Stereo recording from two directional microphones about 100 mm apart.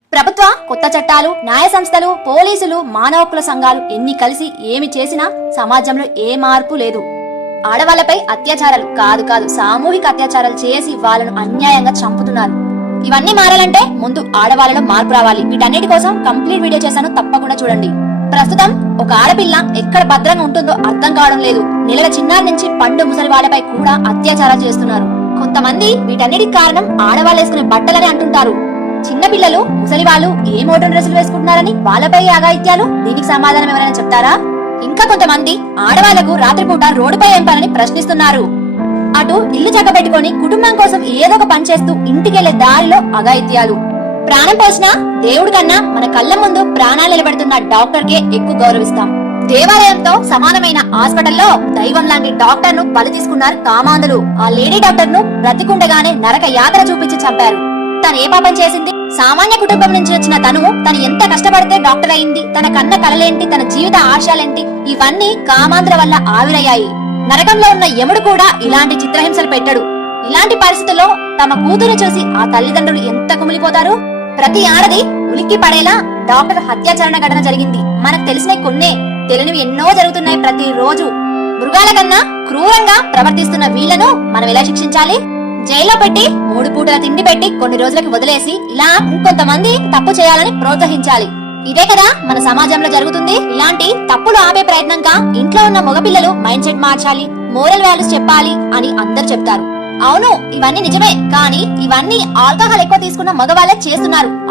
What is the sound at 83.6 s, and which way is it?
A woman's voice, 45° right (ahead or behind).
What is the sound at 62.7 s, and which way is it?
Speech, 50° right (ahead or behind).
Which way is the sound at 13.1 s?
50° right (ahead or behind).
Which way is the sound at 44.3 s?
55° right (ahead or behind).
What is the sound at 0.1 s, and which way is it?
A woman's voice, 35° right (ahead or behind).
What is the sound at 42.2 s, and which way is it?
Speech, 50° right (ahead or behind).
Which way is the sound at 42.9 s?
40° right (ahead or behind).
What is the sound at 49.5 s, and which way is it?
A woman's voice, 40° right (ahead or behind).